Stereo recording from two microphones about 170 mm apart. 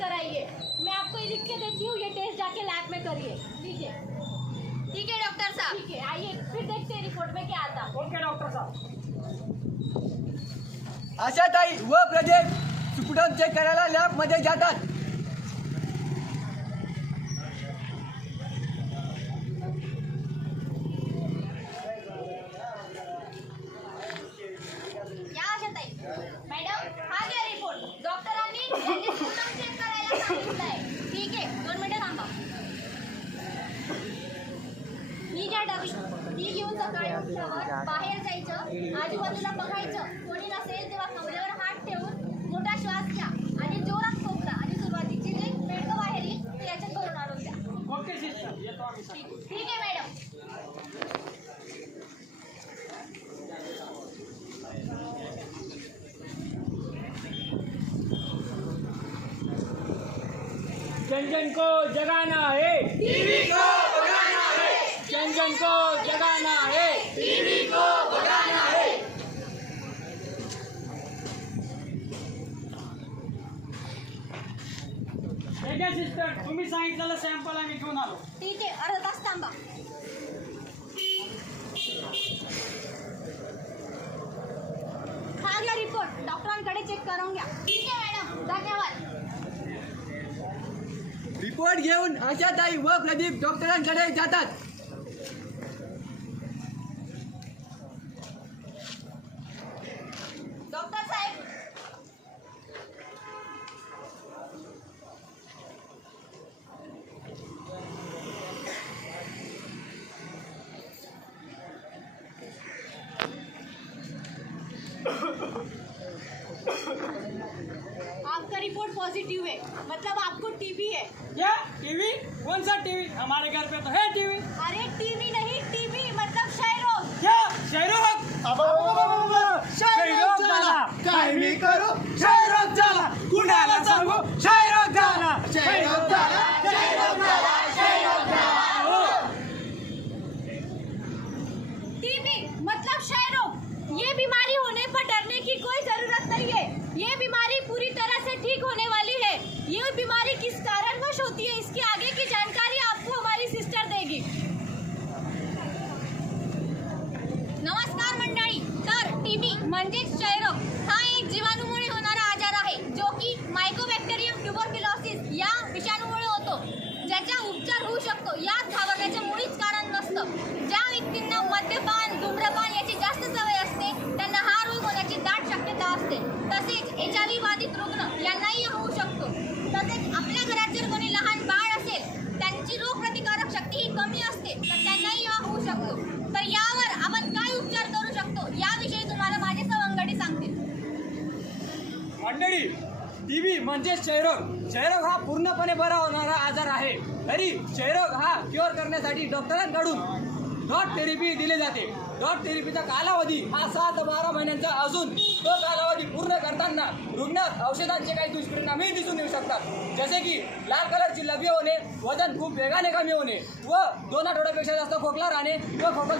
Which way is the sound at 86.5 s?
5° left (ahead or behind).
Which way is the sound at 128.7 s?
20° right (ahead or behind).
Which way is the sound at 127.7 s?
25° left (ahead or behind).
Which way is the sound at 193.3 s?
20° left (ahead or behind).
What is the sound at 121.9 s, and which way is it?
A woman's voice, 20° left (ahead or behind).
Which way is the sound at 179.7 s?
Centre (ahead or behind).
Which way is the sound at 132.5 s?
35° left (ahead or behind).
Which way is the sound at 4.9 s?
Centre (ahead or behind).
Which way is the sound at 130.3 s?
30° left (ahead or behind).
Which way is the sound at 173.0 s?
Centre (ahead or behind).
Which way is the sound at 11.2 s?
5° left (ahead or behind).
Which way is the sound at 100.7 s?
5° right (ahead or behind).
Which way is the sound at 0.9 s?
Centre (ahead or behind).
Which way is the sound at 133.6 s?
40° left (ahead or behind).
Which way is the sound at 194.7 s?
20° left (ahead or behind).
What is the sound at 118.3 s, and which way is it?
Chatter, 5° left (ahead or behind).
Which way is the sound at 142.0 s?
10° left (ahead or behind).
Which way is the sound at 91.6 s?
45° left (ahead or behind).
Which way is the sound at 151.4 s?
10° left (ahead or behind).